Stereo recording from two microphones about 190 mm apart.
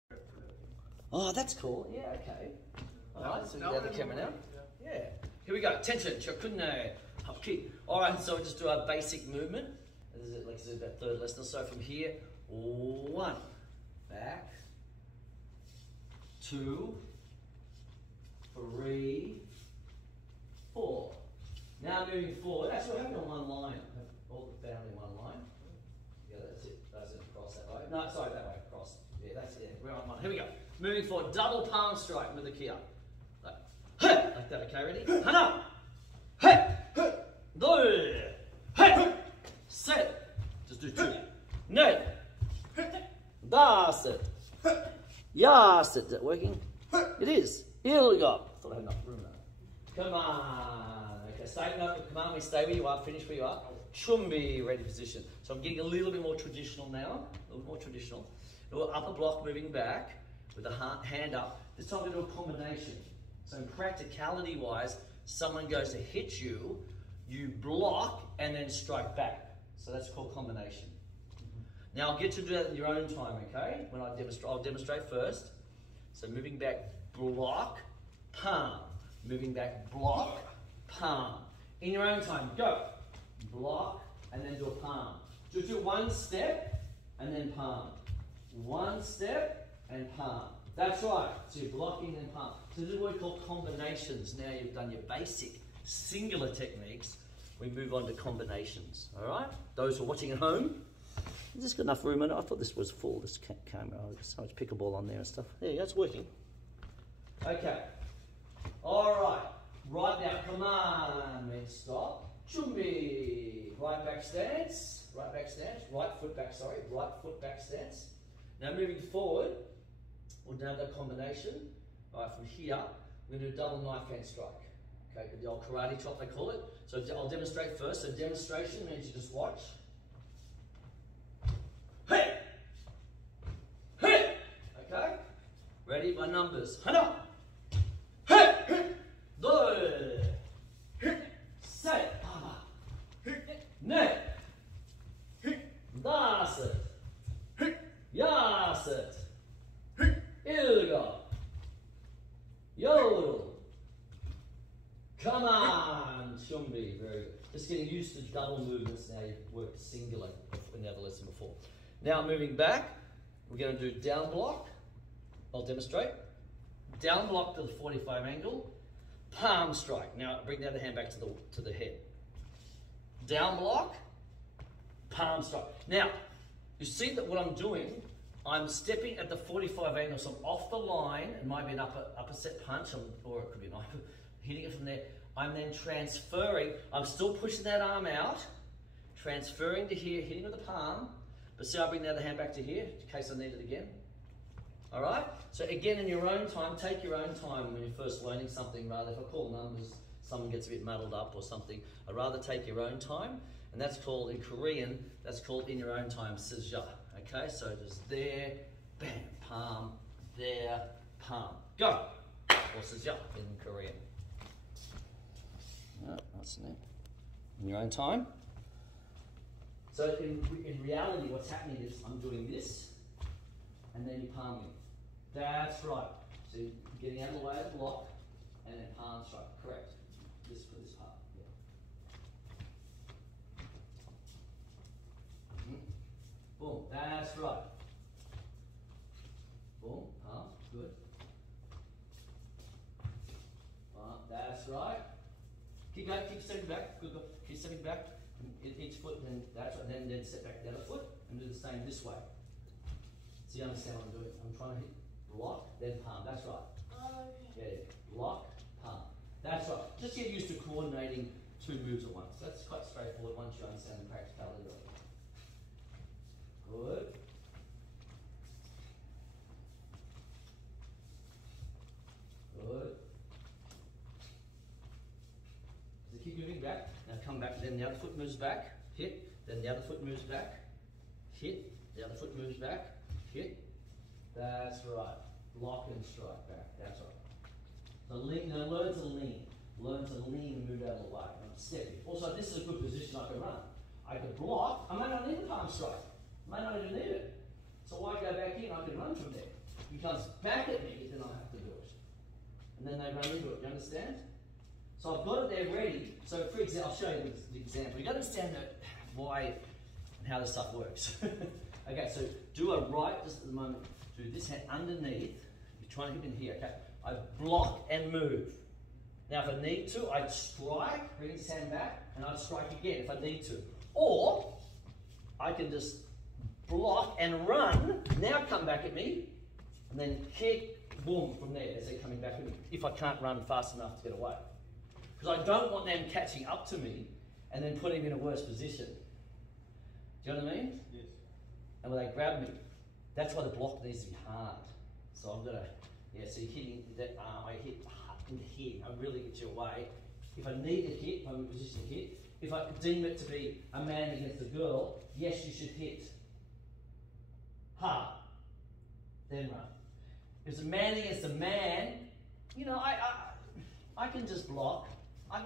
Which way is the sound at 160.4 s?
5° right (ahead or behind).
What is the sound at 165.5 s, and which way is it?
Speech, centre (ahead or behind).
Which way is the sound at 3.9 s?
Centre (ahead or behind).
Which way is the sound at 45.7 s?
15° right (ahead or behind).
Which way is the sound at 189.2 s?
5° right (ahead or behind).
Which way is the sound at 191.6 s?
5° right (ahead or behind).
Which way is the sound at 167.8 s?
10° right (ahead or behind).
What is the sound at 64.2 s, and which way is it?
A man's voice, centre (ahead or behind).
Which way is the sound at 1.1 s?
Centre (ahead or behind).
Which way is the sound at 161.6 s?
Centre (ahead or behind).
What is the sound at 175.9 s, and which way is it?
Speech, 5° right (ahead or behind).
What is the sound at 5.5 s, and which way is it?
A man's voice, centre (ahead or behind).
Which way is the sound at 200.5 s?
Centre (ahead or behind).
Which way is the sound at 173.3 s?
Centre (ahead or behind).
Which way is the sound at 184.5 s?
10° right (ahead or behind).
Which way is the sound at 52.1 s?
5° right (ahead or behind).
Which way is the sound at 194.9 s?
Centre (ahead or behind).